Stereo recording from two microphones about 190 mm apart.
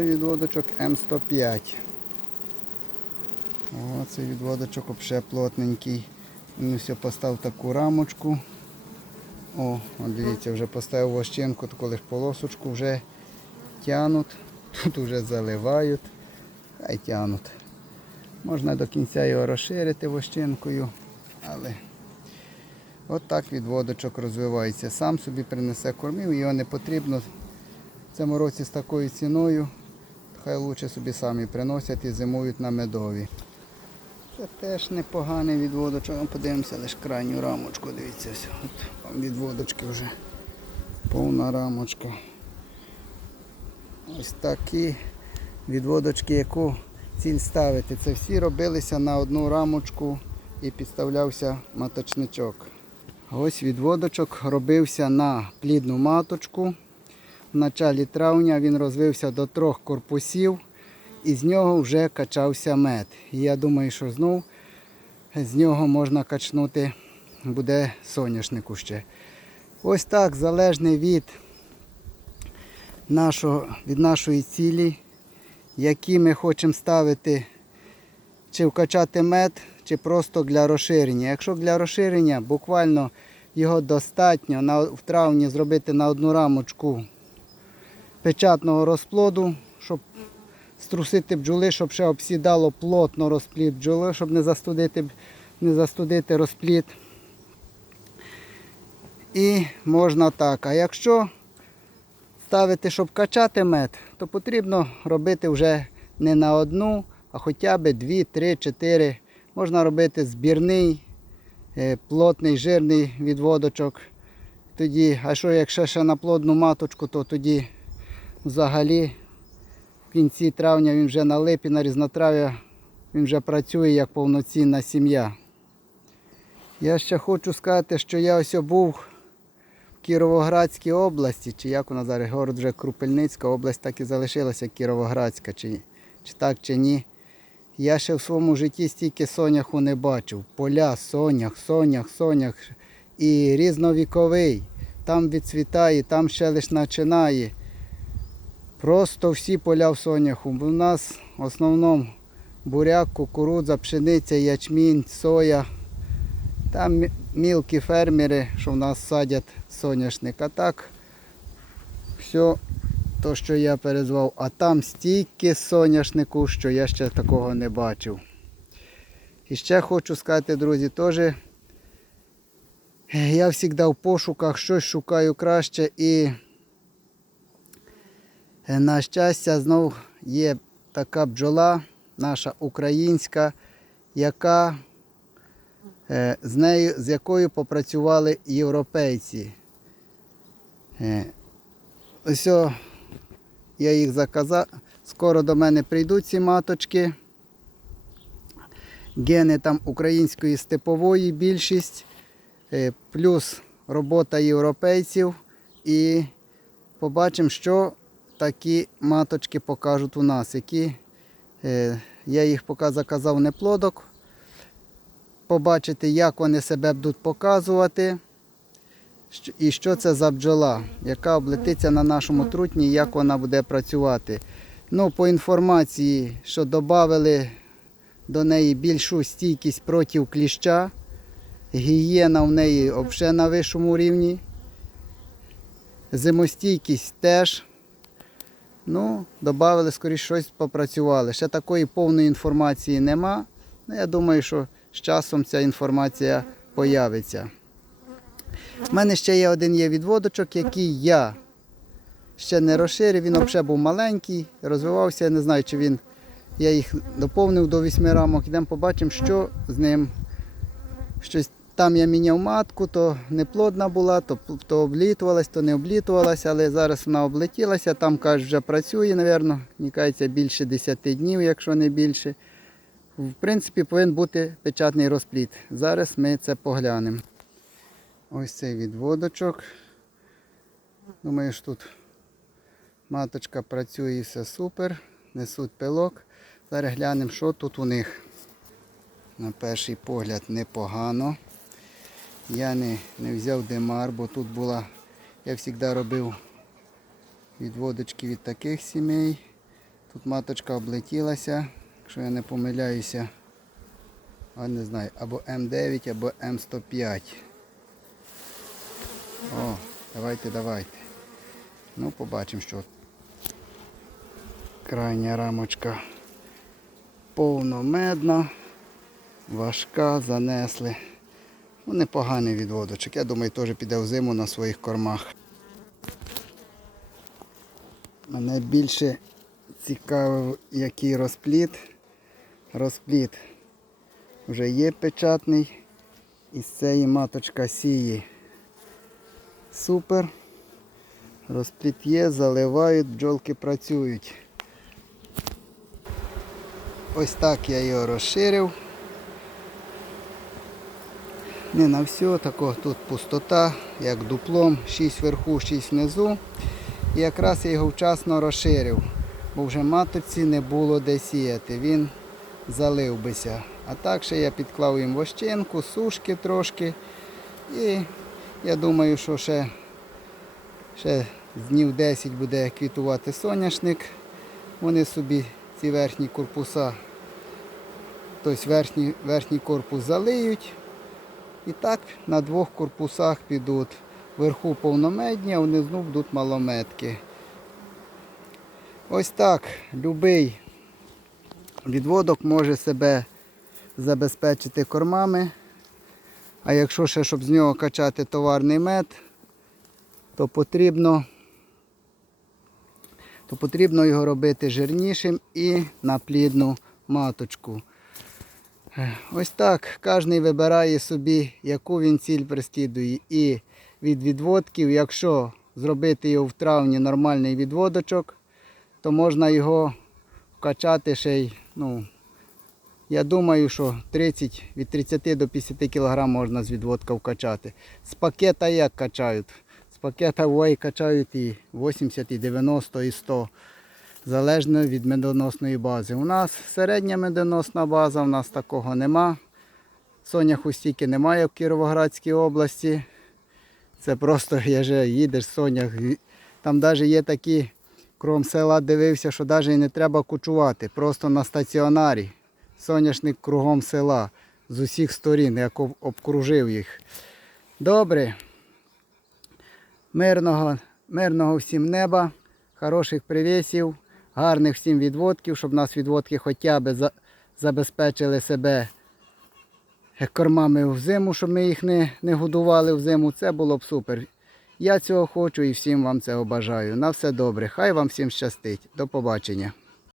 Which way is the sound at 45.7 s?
15° left (ahead or behind).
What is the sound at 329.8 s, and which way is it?
Speech, 5° left (ahead or behind).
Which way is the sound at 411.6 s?
Centre (ahead or behind).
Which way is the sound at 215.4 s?
Centre (ahead or behind).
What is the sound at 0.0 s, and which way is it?
Speech, 5° left (ahead or behind).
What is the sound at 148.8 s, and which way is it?
Speech, centre (ahead or behind).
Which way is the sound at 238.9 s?
Centre (ahead or behind).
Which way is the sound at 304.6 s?
Centre (ahead or behind).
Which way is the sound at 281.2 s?
Centre (ahead or behind).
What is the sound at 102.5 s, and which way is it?
Speech, centre (ahead or behind).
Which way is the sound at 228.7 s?
5° right (ahead or behind).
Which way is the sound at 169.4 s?
Centre (ahead or behind).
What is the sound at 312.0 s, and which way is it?
Speech, centre (ahead or behind).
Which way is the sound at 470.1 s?
5° left (ahead or behind).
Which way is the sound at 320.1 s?
5° right (ahead or behind).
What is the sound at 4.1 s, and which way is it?
Speech, centre (ahead or behind).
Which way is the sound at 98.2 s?
Centre (ahead or behind).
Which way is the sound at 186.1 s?
5° right (ahead or behind).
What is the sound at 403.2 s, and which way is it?
Speech, 5° left (ahead or behind).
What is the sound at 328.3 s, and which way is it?
Speech, 20° left (ahead or behind).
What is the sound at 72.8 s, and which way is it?
Speech, centre (ahead or behind).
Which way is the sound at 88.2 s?
5° left (ahead or behind).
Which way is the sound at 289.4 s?
5° right (ahead or behind).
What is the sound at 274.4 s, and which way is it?
Speech, 10° right (ahead or behind).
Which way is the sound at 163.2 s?
Centre (ahead or behind).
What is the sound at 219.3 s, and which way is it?
Speech, centre (ahead or behind).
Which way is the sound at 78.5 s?
Centre (ahead or behind).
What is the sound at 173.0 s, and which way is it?
Speech, centre (ahead or behind).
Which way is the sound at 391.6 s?
Centre (ahead or behind).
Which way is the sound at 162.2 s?
5° left (ahead or behind).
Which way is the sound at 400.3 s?
15° right (ahead or behind).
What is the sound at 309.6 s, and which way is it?
Bee, centre (ahead or behind).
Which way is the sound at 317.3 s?
5° right (ahead or behind).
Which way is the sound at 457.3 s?
5° left (ahead or behind).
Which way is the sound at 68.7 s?
Centre (ahead or behind).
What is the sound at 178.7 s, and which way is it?
Speech, centre (ahead or behind).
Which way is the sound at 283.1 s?
Centre (ahead or behind).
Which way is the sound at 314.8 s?
5° right (ahead or behind).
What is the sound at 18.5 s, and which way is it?
Speech, 10° left (ahead or behind).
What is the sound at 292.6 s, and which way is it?
Speech, centre (ahead or behind).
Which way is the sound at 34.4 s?
5° left (ahead or behind).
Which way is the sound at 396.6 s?
5° right (ahead or behind).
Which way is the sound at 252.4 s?
Centre (ahead or behind).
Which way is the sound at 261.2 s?
Centre (ahead or behind).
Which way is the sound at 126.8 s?
5° left (ahead or behind).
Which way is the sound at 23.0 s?
5° right (ahead or behind).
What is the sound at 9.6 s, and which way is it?
Speech, centre (ahead or behind).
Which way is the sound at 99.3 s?
Centre (ahead or behind).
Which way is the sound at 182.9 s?
Centre (ahead or behind).